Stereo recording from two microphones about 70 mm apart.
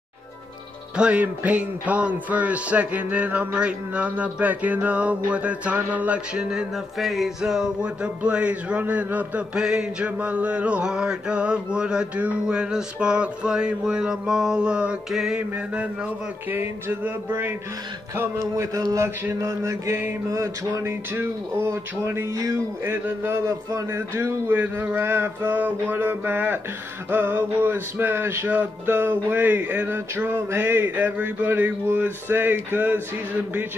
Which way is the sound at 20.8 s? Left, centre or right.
Right.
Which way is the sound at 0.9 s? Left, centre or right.
Centre.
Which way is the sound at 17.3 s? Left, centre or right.
Right.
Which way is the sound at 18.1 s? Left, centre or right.
Right.